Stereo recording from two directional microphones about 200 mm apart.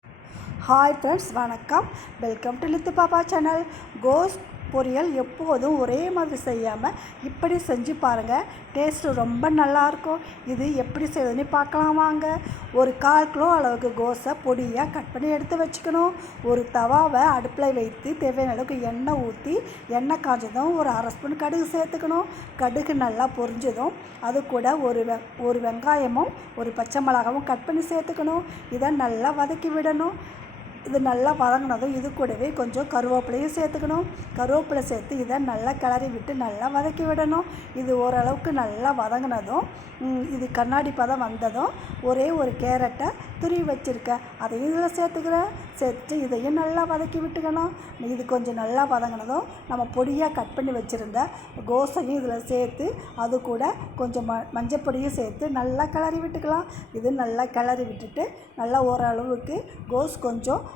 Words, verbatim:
Hi friends, வணக்கம். Welcome to லித்து பாப்பா channel. கோஸ் பொரியல் எப்போதும் ஒரே மாதிரி செய்யாமல் இப்படி செஞ்சு பாருங்கள். டேஸ்ட்டு ரொம்ப நல்லாயிருக்கும். இது எப்படி செய்யுதுன்னு பார்க்கலாம் வாங்க. ஒரு கால் கிலோ அளவுக்கு கோஸை பொடியாக கட் பண்ணி எடுத்து வச்சுக்கணும். ஒரு தவாவை அடுப்பில் வைத்து தேவையான அளவுக்கு எண்ணெய் ஊற்றி எண்ணெய் காய்ச்சதும் ஒரு அரை ஸ்பூன் கடுகு சேர்த்துக்கணும். கடுகு நல்லா பொரிஞ்சதும் அது கூட ஒரு வெ ஒரு வெங்காயமும் ஒரு பச்சை மிளகாவும் கட் பண்ணி சேர்த்துக்கணும். இதை நல்லா வதக்கி விடணும். இது நல்லா வதங்கினதும் இது கூடவே கொஞ்சம் கருவேப்பிலையும் சேர்த்துக்கணும். கருவேப்பிலை சேர்த்து இதை நல்லா கிளறி விட்டு நல்லா வதக்கி விடணும். இது ஓரளவுக்கு நல்லா வதங்கினதும் இது கண்ணாடி பதம் வந்ததும் ஒரே ஒரு கேரட்டை துருவி வச்சுருக்கேன், அதையும் இதில் சேர்த்துக்கிறேன். சேர்த்து இதையும் நல்லா வதக்கி விட்டுக்கணும். இது கொஞ்சம் நல்லா வதங்கினதும் நம்ம பொடியாக கட் பண்ணி வச்சுருந்த கோஸையும் இதில் சேர்த்து அது கூட கொஞ்சம் ம மஞ்சள் பொடியும் சேர்த்து நல்லா கிளறி விட்டுக்கலாம். இது நல்லா கிளறி விட்டுட்டு நல்லா ஓரளவுக்கு கோஸ் கொஞ்சம்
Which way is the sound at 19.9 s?
10° right (ahead or behind).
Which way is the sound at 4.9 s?
5° right (ahead or behind).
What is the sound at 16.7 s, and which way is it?
A woman's voice, 10° right (ahead or behind).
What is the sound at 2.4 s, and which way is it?
A woman's voice, 5° right (ahead or behind).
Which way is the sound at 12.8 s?
10° right (ahead or behind).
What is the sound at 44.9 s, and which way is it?
A woman's voice, 15° right (ahead or behind).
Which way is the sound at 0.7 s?
15° right (ahead or behind).